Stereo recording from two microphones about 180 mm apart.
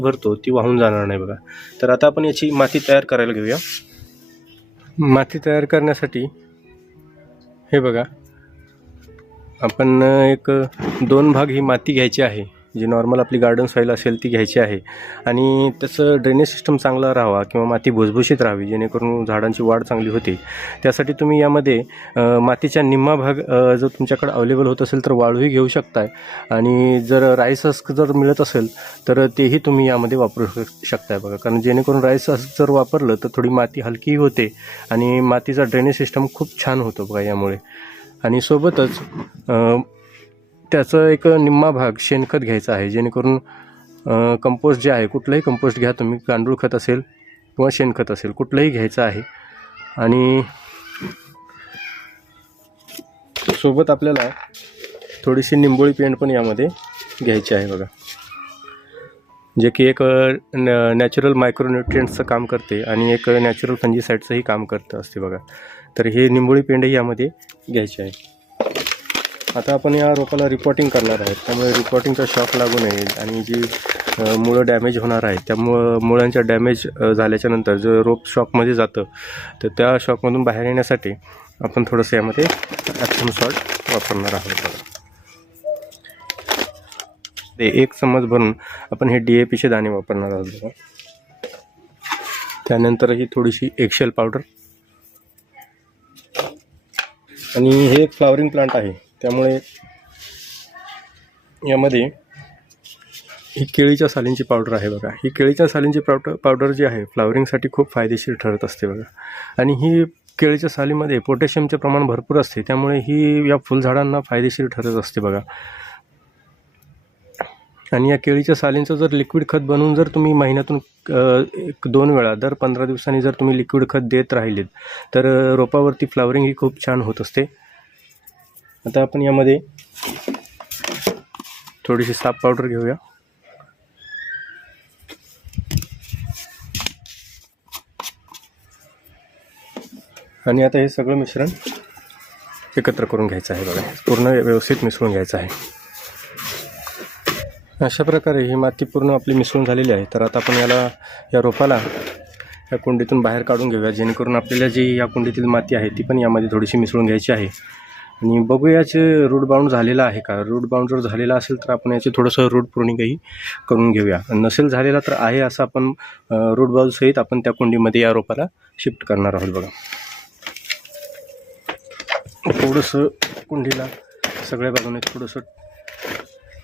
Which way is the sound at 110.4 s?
20° right (ahead or behind).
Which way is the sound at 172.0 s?
Centre (ahead or behind).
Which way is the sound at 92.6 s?
20° right (ahead or behind).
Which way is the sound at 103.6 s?
20° right (ahead or behind).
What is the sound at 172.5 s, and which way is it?
Drawer open or close, 5° left (ahead or behind).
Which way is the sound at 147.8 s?
25° right (ahead or behind).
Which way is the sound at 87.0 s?
35° right (ahead or behind).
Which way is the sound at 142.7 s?
10° right (ahead or behind).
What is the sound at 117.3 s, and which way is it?
Speech, 15° right (ahead or behind).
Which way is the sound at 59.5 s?
15° right (ahead or behind).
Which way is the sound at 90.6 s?
40° right (ahead or behind).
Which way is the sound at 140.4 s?
30° right (ahead or behind).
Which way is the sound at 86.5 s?
20° right (ahead or behind).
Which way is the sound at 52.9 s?
25° right (ahead or behind).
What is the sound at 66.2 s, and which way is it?
Speech, 15° right (ahead or behind).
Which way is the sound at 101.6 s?
35° right (ahead or behind).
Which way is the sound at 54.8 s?
15° right (ahead or behind).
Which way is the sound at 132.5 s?
20° right (ahead or behind).